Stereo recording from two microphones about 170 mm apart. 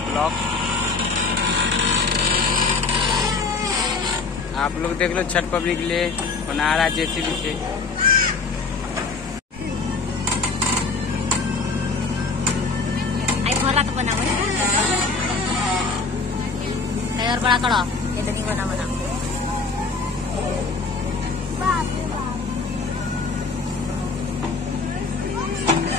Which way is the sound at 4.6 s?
5° left (ahead or behind).